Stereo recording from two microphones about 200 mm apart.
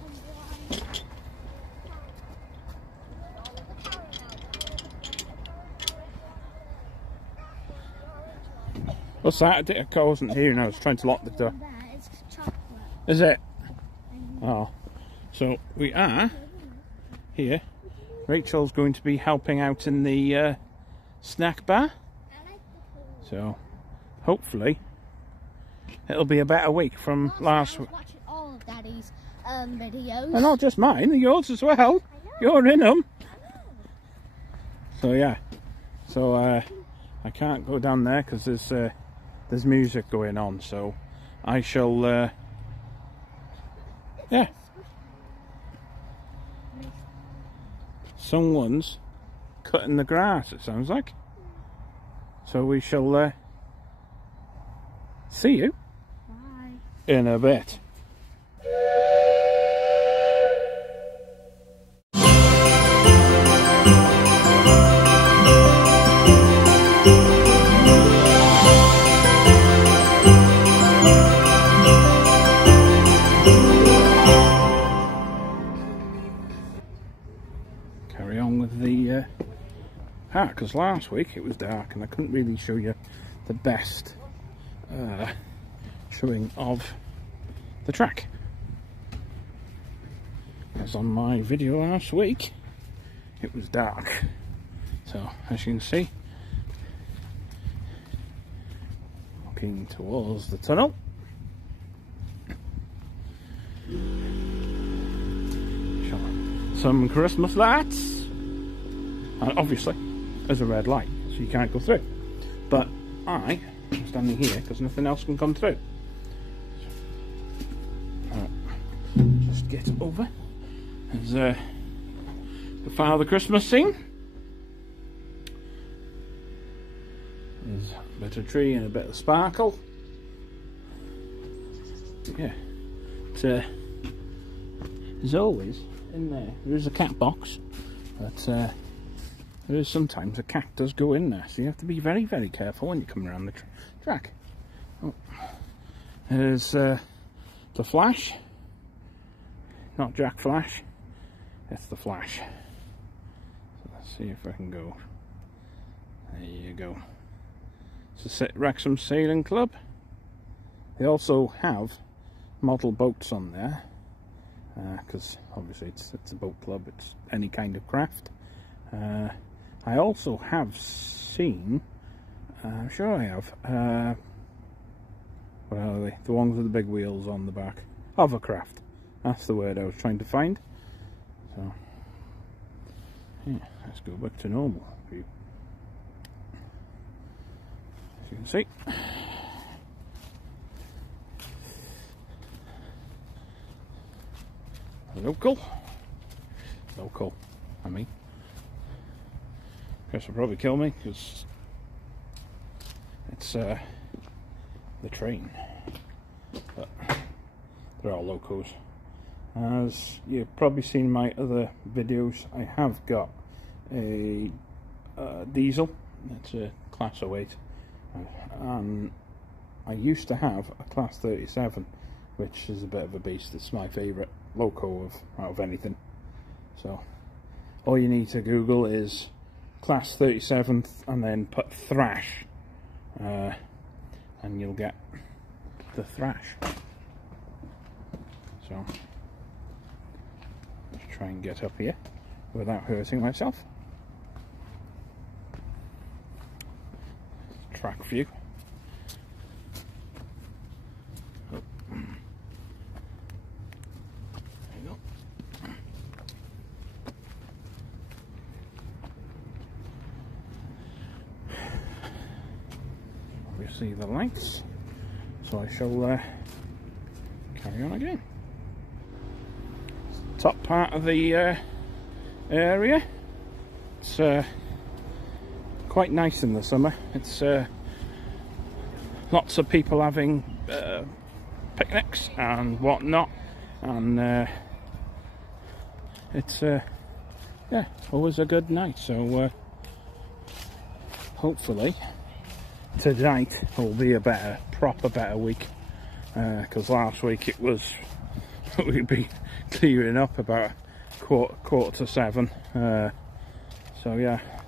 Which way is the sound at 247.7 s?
10° left (ahead or behind).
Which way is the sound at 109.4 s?
5° left (ahead or behind).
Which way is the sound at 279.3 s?
Centre (ahead or behind).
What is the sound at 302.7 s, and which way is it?
Speech, 15° left (ahead or behind).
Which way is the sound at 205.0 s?
10° left (ahead or behind).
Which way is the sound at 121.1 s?
Centre (ahead or behind).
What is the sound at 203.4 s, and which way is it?
Speech, centre (ahead or behind).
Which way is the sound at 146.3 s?
10° left (ahead or behind).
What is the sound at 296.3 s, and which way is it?
Speech, 15° left (ahead or behind).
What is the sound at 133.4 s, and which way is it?
Speech, 5° left (ahead or behind).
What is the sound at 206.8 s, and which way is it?
Pig, 10° left (ahead or behind).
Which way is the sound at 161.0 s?
20° left (ahead or behind).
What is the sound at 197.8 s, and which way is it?
Speech, 5° left (ahead or behind).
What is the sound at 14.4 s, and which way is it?
Speech, 25° left (ahead or behind).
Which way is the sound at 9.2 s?
25° left (ahead or behind).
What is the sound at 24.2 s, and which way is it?
Speech, 10° left (ahead or behind).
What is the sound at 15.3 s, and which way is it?
Speech, 45° left (ahead or behind).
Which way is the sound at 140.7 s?
25° left (ahead or behind).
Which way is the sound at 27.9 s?
35° left (ahead or behind).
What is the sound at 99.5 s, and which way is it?
Speech, 15° left (ahead or behind).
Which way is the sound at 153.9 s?
5° left (ahead or behind).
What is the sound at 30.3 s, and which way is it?
Speech, 20° right (ahead or behind).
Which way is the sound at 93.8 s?
15° left (ahead or behind).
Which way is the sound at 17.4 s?
35° left (ahead or behind).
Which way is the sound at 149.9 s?
10° left (ahead or behind).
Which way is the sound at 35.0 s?
10° left (ahead or behind).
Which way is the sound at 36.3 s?
35° left (ahead or behind).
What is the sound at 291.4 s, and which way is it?
Speech, 20° left (ahead or behind).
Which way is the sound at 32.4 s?
10° right (ahead or behind).